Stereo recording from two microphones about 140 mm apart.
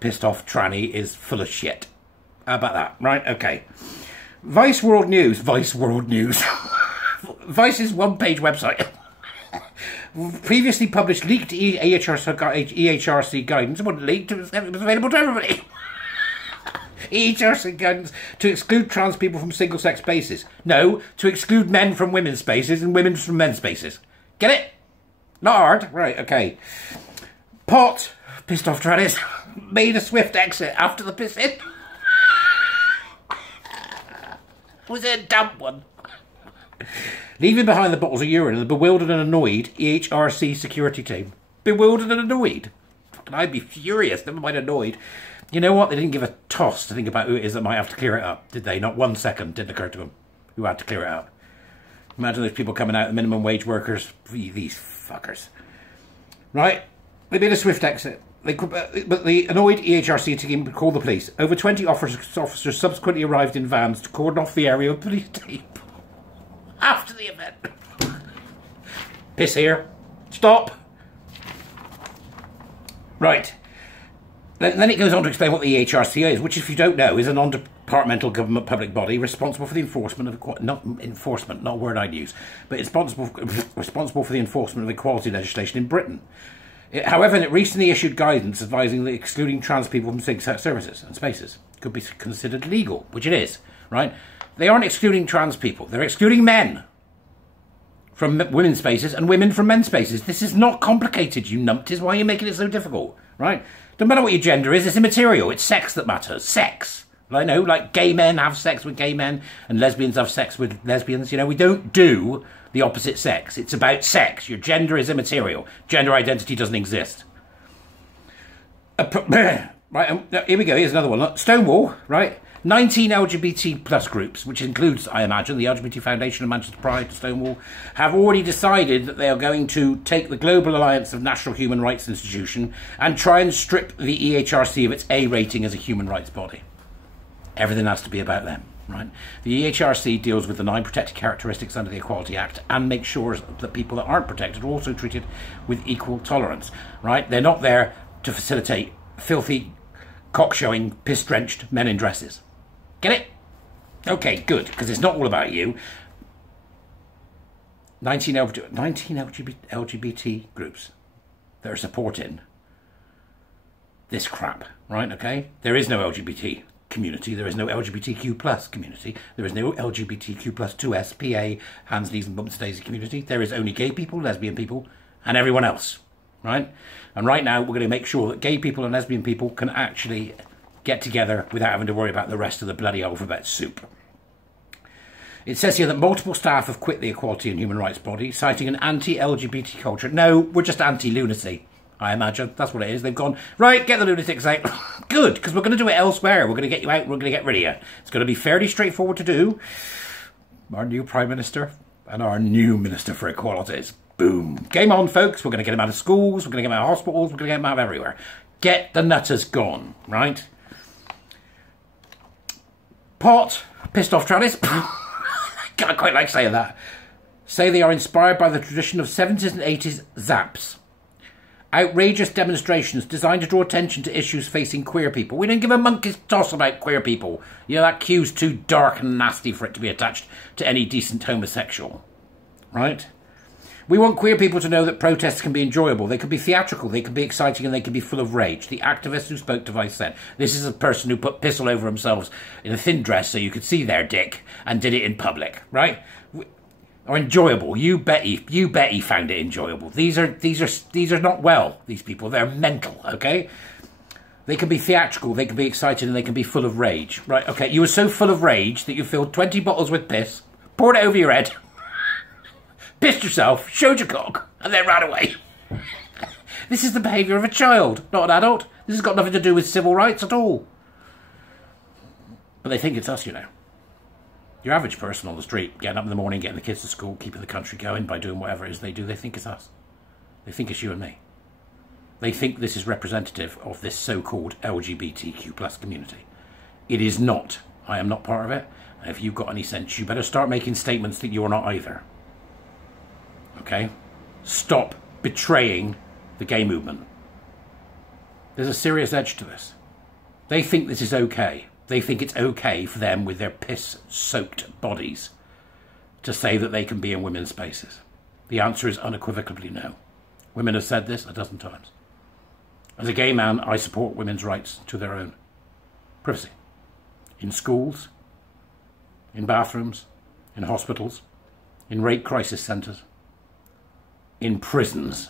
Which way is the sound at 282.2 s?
15° left (ahead or behind).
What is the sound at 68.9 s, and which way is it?
Zipper, 5° left (ahead or behind).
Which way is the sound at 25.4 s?
10° left (ahead or behind).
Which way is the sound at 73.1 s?
15° left (ahead or behind).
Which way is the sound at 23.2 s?
15° left (ahead or behind).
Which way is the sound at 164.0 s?
10° left (ahead or behind).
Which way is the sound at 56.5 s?
15° left (ahead or behind).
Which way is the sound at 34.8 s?
10° left (ahead or behind).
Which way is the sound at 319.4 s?
10° left (ahead or behind).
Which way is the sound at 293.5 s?
15° left (ahead or behind).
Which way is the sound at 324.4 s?
15° left (ahead or behind).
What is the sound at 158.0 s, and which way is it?
Speech, 10° left (ahead or behind).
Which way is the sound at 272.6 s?
10° left (ahead or behind).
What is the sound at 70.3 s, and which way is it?
Speech, 5° left (ahead or behind).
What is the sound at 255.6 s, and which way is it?
Speech, 15° left (ahead or behind).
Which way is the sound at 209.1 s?
10° left (ahead or behind).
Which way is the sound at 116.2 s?
10° left (ahead or behind).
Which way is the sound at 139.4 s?
10° left (ahead or behind).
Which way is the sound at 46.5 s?
15° left (ahead or behind).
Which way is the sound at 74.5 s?
15° left (ahead or behind).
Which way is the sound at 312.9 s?
10° left (ahead or behind).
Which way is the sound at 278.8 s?
15° left (ahead or behind).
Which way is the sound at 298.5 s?
15° left (ahead or behind).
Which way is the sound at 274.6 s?
15° left (ahead or behind).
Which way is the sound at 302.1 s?
10° left (ahead or behind).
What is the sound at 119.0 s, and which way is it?
Speech, 15° left (ahead or behind).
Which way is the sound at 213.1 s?
15° left (ahead or behind).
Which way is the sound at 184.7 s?
15° left (ahead or behind).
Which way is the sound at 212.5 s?
15° left (ahead or behind).